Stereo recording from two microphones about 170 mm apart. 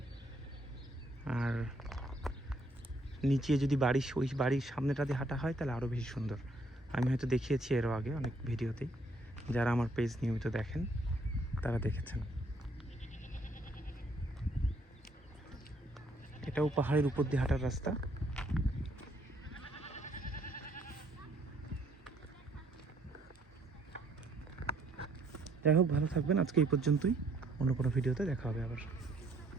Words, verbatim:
আর নিচে যদি বাড়ির ওই বাড়ির সামনেটাতে হাঁটা হয় তাহলে আরও বেশি সুন্দর। আমি হয়তো দেখিয়েছি এরও আগে অনেক ভিডিওতেই, যারা আমার পেজ নিয়মিত দেখেন তারা দেখেছেন। এটাও পাহাড়ের উপর দিয়ে হাঁটার রাস্তা। যাই হোক, ভালো থাকবেন। আজকে এই পর্যন্তই, অন্য কোনো ভিডিওতে দেখা হবে আবার।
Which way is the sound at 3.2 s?
Centre (ahead or behind).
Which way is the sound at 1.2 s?
5° right (ahead or behind).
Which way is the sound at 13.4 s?
50° left (ahead or behind).